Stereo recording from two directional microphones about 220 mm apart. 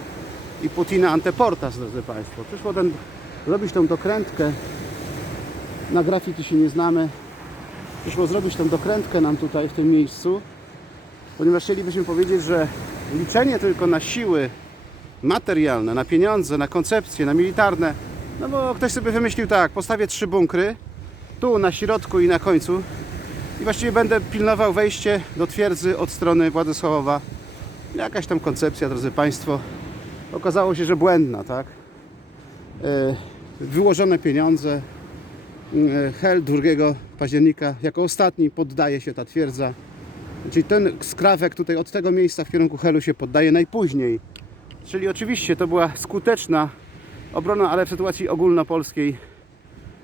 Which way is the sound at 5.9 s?
25° left (ahead or behind).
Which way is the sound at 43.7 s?
20° left (ahead or behind).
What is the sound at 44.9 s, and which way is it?
Speech, 5° right (ahead or behind).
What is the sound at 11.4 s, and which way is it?
Speech, 20° left (ahead or behind).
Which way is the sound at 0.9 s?
Centre (ahead or behind).